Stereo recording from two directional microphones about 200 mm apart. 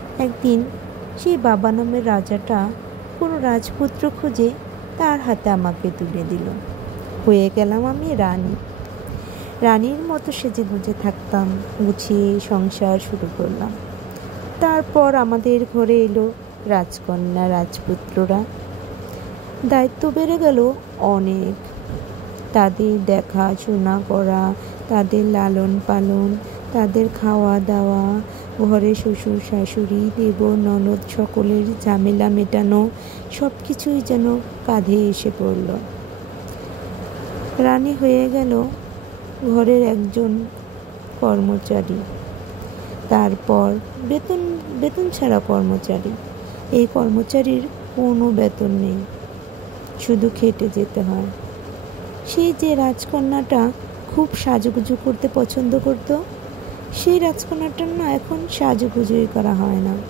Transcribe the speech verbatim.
একদিন সেই বাবা নামের রাজাটা কোনো রাজপুত্র খুঁজে তার হাতে আমাকে তুলে দিল। হয়ে গেলাম আমি রানী। রানীর মতো সেজে গুজে থাকতাম, গুছিয়ে সংসার শুরু করলাম। তারপর আমাদের ঘরে এলো রাজকন্যা, রাজপুত্ররা। দায়িত্ব বেড়ে গেল অনেক। তাদের দেখাশোনা করা, তাদের লালন পালন, তাদের খাওয়া দাওয়া, ঘরে শ্বশুর শাশুড়ি, দেবর ননদ সকলের ঝামেলা মেটানো, সব কিছুই যেন কাঁধে এসে পড়ল। রানী হয়ে গেল ঘরের একজন কর্মচারী, তারপর বেতন বেতন ছাড়া কর্মচারী। এই কর্মচারীর কোনো বেতন নেই, শুধু খেটে যেতে হয়। সেই যে রাজকন্যাটা খুব সাজুগুজু করতে পছন্দ করত, সেই রাজকন্যাটার না এখন সাজুগুজুই করা হয় না।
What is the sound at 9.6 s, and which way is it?
A woman's voice, 45° right (ahead or behind).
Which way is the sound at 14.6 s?
45° right (ahead or behind).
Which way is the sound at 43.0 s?
45° right (ahead or behind).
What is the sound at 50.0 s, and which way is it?
Speech, 45° right (ahead or behind).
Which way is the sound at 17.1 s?
45° right (ahead or behind).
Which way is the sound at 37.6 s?
45° right (ahead or behind).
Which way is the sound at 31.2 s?
45° right (ahead or behind).